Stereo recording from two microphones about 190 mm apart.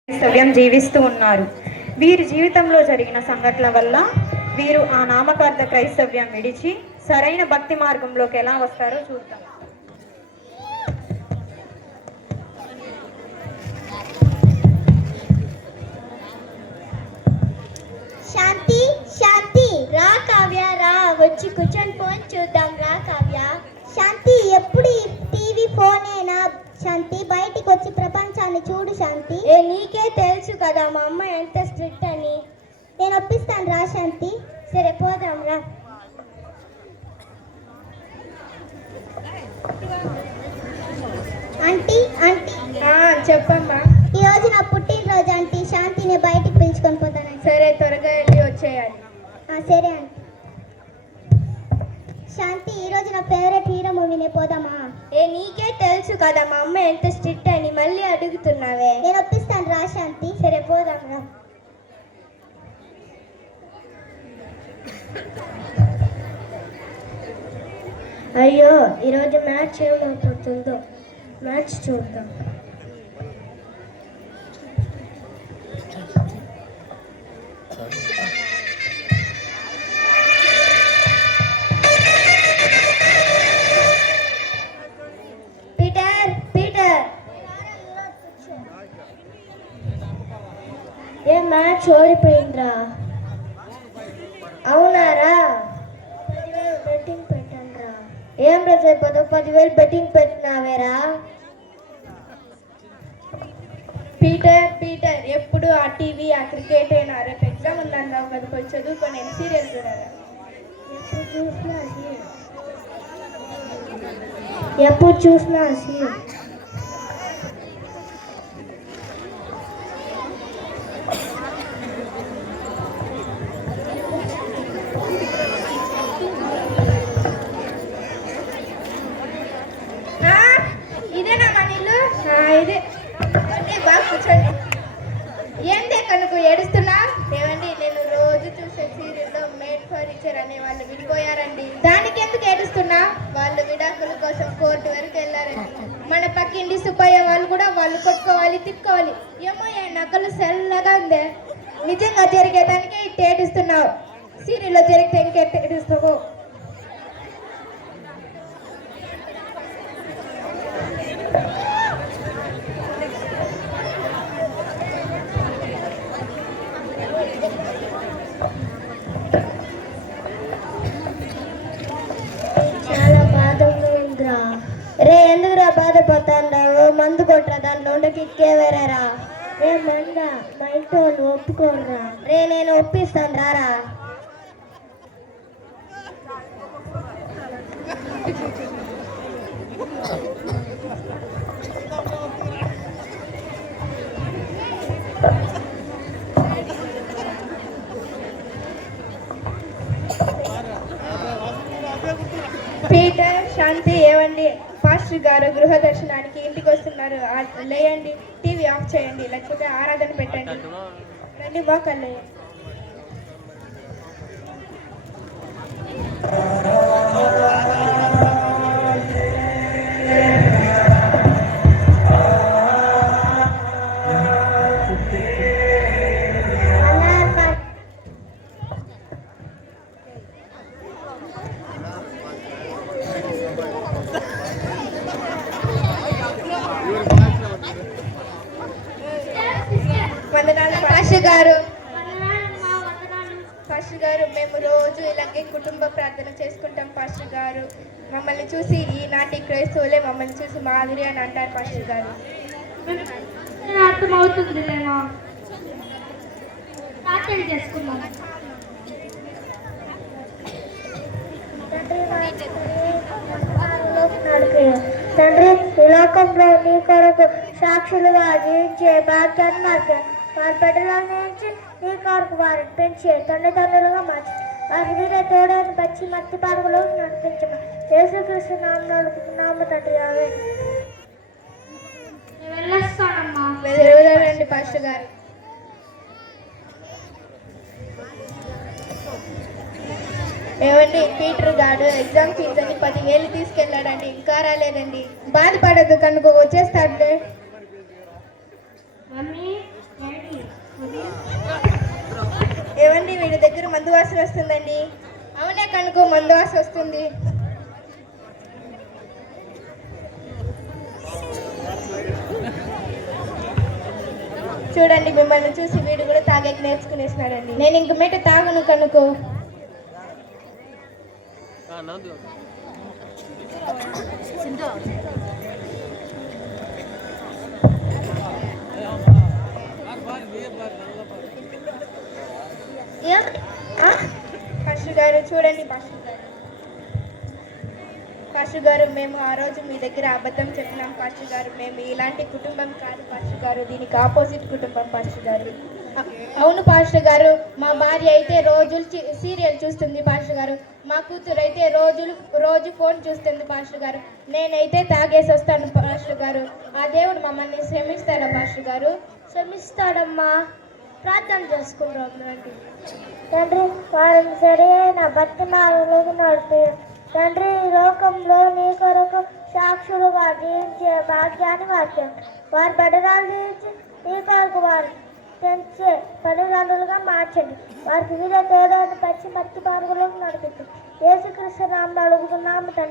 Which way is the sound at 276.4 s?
40° left (ahead or behind).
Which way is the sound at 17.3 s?
30° left (ahead or behind).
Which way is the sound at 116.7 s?
15° left (ahead or behind).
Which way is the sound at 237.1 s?
30° left (ahead or behind).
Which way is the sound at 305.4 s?
35° left (ahead or behind).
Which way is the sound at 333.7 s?
35° left (ahead or behind).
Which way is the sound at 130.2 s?
40° left (ahead or behind).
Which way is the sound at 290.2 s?
35° left (ahead or behind).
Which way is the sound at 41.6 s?
35° left (ahead or behind).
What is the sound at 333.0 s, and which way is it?
Speech, 35° left (ahead or behind).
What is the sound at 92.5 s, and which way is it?
A woman's voice, 35° left (ahead or behind).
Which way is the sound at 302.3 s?
35° left (ahead or behind).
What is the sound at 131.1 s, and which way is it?
Chatter, 40° left (ahead or behind).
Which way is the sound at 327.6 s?
35° left (ahead or behind).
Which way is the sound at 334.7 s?
35° left (ahead or behind).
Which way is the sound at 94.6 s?
35° left (ahead or behind).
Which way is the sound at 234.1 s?
Centre (ahead or behind).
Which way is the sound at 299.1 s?
30° right (ahead or behind).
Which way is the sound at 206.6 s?
35° left (ahead or behind).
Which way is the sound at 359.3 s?
30° left (ahead or behind).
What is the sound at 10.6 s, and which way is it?
Music, 25° left (ahead or behind).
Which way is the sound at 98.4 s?
35° left (ahead or behind).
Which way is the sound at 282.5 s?
25° right (ahead or behind).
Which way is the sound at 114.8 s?
35° left (ahead or behind).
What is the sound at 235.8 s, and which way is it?
Chatter, 25° left (ahead or behind).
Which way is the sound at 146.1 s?
35° left (ahead or behind).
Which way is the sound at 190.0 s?
20° left (ahead or behind).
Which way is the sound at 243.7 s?
35° left (ahead or behind).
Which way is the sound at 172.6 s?
35° left (ahead or behind).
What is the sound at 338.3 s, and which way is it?
A woman's voice, 35° left (ahead or behind).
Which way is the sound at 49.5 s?
35° left (ahead or behind).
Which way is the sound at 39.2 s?
40° left (ahead or behind).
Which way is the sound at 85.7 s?
35° left (ahead or behind).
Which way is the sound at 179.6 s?
35° left (ahead or behind).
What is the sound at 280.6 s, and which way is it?
Music, 45° left (ahead or behind).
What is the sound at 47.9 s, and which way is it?
Music, 40° left (ahead or behind).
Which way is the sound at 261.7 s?
40° left (ahead or behind).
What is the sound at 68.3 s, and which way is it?
A child's voice, 35° left (ahead or behind).